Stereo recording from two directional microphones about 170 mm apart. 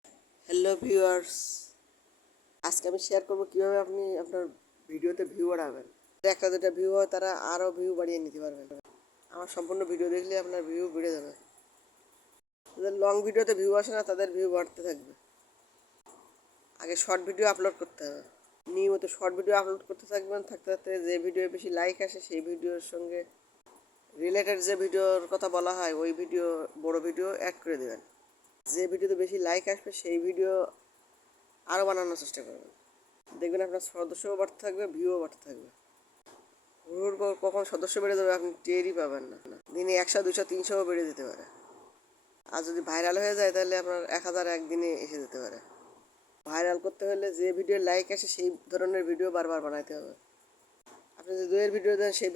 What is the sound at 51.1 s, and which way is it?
Speech, 10° left (ahead or behind).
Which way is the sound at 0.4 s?
40° left (ahead or behind).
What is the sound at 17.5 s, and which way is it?
Speech, 15° left (ahead or behind).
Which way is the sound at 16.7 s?
15° left (ahead or behind).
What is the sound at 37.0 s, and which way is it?
Speech, 10° left (ahead or behind).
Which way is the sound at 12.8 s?
10° left (ahead or behind).